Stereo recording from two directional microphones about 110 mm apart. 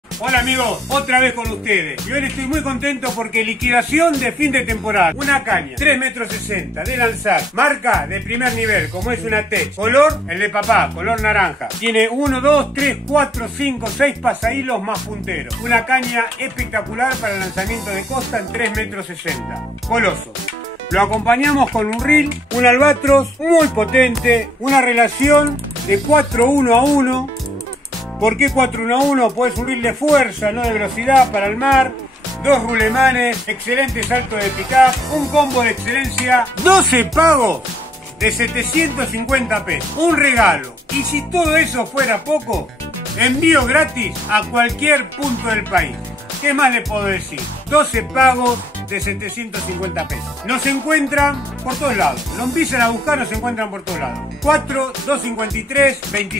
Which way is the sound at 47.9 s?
Centre (ahead or behind).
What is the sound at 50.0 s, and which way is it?
Speech, 5° right (ahead or behind).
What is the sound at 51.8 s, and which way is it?
Speech, centre (ahead or behind).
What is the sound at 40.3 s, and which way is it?
Speech, centre (ahead or behind).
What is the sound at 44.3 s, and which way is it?
Speech, 15° right (ahead or behind).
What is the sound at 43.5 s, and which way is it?
Speech, 5° right (ahead or behind).